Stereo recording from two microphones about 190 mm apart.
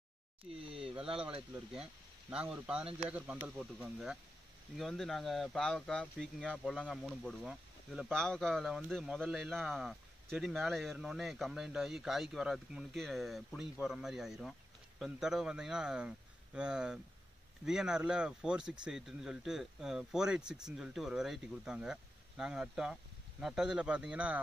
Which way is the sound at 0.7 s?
30° right (ahead or behind).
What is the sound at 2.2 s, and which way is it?
Speech, 5° right (ahead or behind).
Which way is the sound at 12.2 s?
Centre (ahead or behind).